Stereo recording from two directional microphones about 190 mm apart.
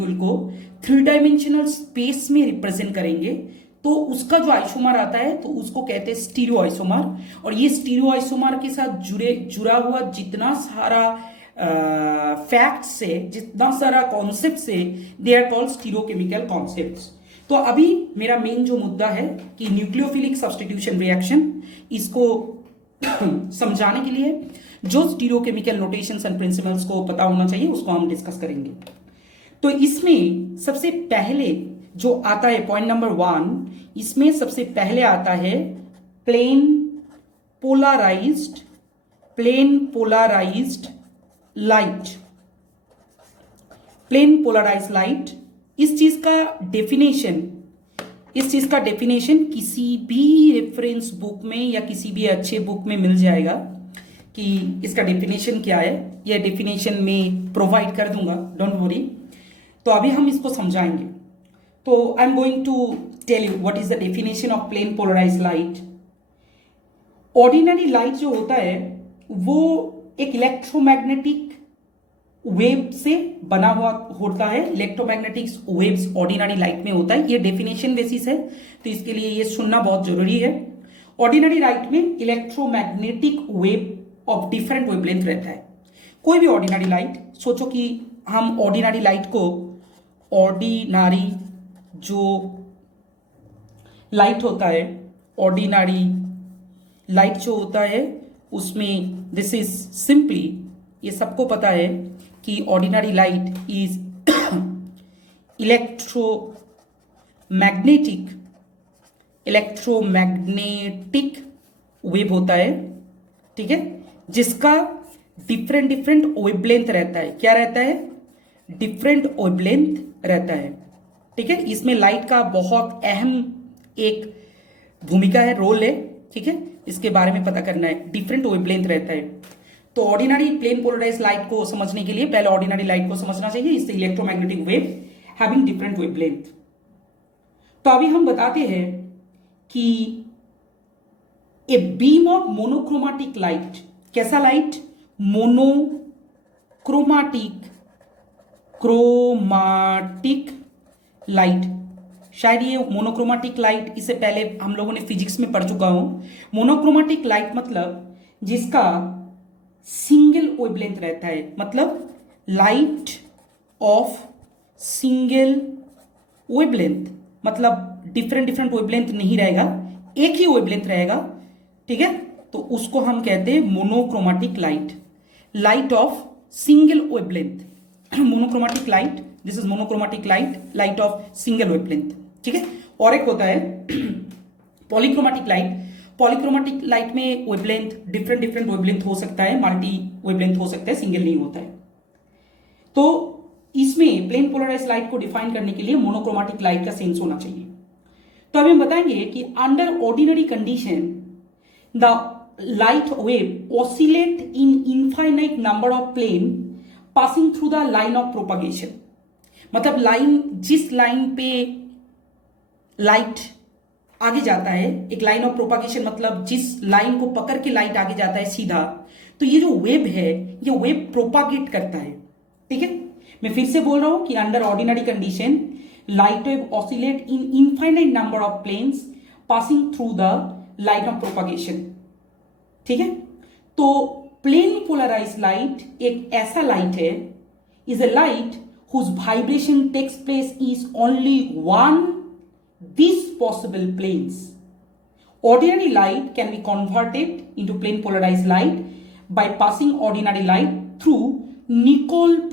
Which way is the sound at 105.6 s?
40° right (ahead or behind).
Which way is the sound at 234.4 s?
30° right (ahead or behind).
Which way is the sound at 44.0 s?
35° right (ahead or behind).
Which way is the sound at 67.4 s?
35° right (ahead or behind).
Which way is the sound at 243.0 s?
30° right (ahead or behind).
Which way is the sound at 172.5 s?
40° right (ahead or behind).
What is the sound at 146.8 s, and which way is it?
A woman's voice, 35° right (ahead or behind).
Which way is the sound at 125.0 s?
40° right (ahead or behind).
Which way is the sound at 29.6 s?
40° right (ahead or behind).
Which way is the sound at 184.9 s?
50° right (ahead or behind).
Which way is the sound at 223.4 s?
30° right (ahead or behind).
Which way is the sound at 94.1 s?
30° right (ahead or behind).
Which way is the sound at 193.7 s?
35° right (ahead or behind).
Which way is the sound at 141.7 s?
35° right (ahead or behind).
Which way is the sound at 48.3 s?
40° right (ahead or behind).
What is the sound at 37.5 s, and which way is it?
A woman's voice, 35° right (ahead or behind).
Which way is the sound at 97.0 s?
35° right (ahead or behind).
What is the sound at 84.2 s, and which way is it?
A woman's voice, 40° right (ahead or behind).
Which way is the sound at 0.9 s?
45° right (ahead or behind).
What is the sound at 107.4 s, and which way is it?
Speech, 40° right (ahead or behind).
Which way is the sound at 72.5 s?
35° right (ahead or behind).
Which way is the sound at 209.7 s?
45° right (ahead or behind).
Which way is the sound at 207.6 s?
30° right (ahead or behind).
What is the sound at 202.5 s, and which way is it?
Speech, 35° right (ahead or behind).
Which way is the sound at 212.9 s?
45° right (ahead or behind).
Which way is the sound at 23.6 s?
45° right (ahead or behind).